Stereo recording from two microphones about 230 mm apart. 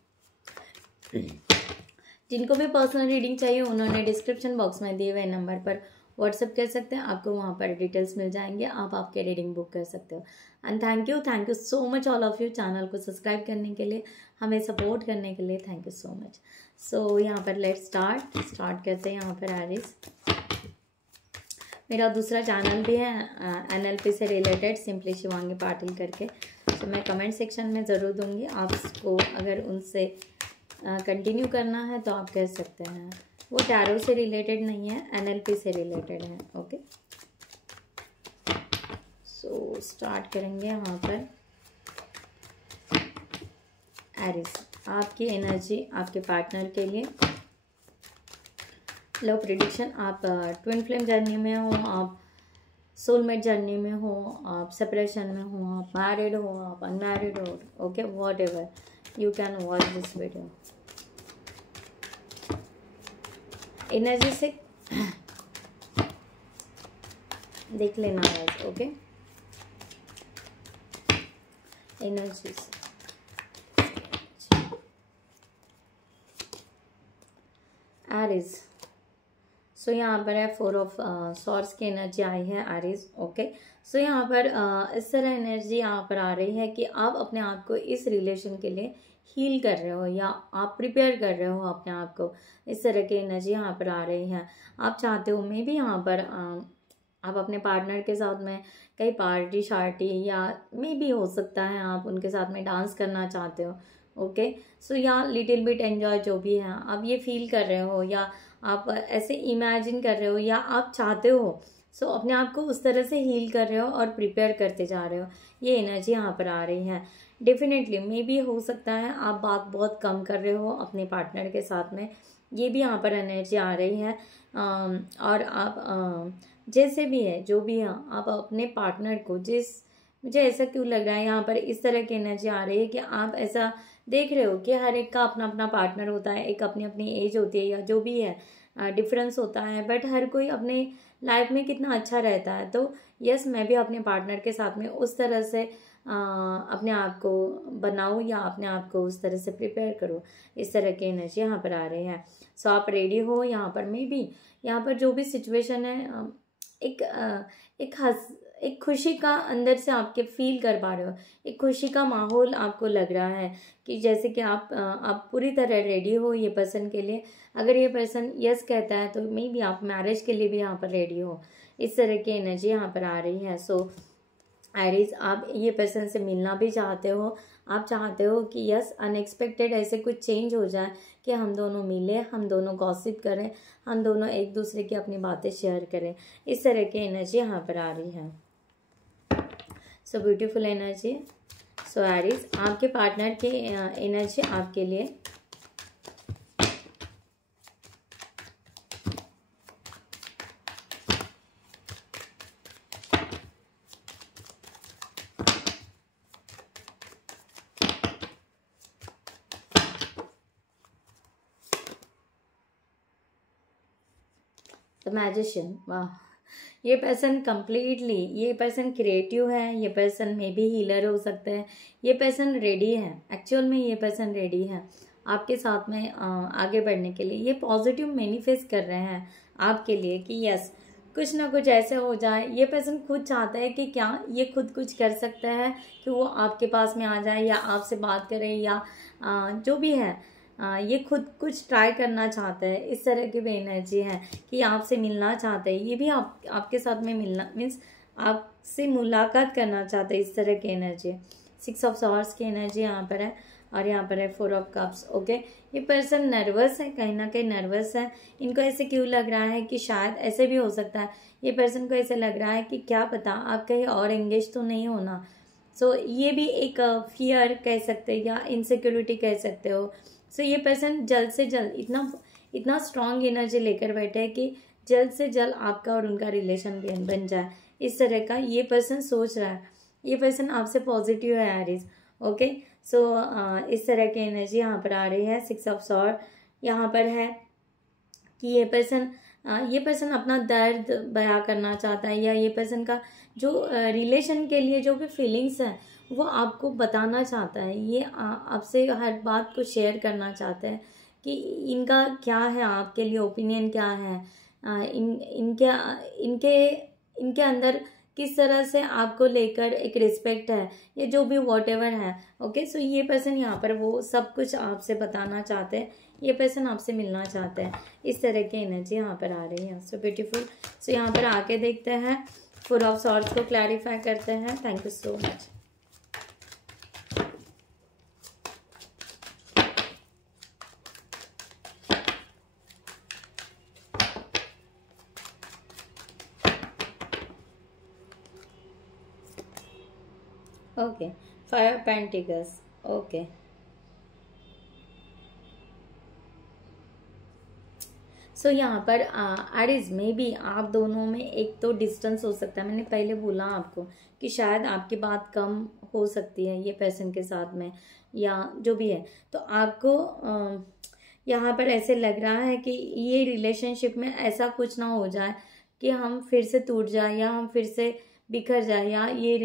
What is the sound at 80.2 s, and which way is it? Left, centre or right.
A woman's voice, centre.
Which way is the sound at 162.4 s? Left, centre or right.
Centre.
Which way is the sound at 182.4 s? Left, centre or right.
Centre.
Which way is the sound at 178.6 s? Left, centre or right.
Centre.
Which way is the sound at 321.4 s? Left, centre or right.
Centre.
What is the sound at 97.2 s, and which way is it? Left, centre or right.
A woman's voice, centre.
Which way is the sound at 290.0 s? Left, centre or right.
Centre.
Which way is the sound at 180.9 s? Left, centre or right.
Centre.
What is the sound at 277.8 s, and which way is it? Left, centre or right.
A woman's voice, centre.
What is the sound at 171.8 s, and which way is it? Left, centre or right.
Speech, centre.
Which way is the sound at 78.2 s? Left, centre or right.
Centre.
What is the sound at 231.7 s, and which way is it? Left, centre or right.
A woman's voice, centre.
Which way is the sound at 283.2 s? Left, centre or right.
Centre.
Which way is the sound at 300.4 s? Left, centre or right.
Centre.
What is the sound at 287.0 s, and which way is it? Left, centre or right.
Speech, left.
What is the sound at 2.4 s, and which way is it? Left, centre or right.
A woman's voice, centre.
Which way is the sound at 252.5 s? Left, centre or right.
Centre.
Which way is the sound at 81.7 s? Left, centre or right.
Centre.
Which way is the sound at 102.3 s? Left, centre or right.
Centre.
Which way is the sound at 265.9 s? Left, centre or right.
Centre.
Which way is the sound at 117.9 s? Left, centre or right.
Centre.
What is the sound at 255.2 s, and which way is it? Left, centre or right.
A woman's voice, centre.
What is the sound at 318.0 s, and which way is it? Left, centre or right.
Speech, right.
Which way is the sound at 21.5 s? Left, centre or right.
Centre.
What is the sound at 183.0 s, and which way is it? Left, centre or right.
Speech, centre.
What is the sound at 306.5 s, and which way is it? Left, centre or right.
A woman's voice, centre.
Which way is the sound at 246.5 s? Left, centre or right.
Centre.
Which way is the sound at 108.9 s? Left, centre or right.
Centre.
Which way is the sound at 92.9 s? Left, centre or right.
Centre.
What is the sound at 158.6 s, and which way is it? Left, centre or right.
A woman's voice, centre.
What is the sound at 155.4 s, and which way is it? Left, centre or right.
A woman's voice, centre.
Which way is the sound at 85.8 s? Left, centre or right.
Right.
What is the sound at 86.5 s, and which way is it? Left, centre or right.
A woman's voice, centre.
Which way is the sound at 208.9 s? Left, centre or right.
Centre.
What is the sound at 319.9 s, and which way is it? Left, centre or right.
A woman's voice, centre.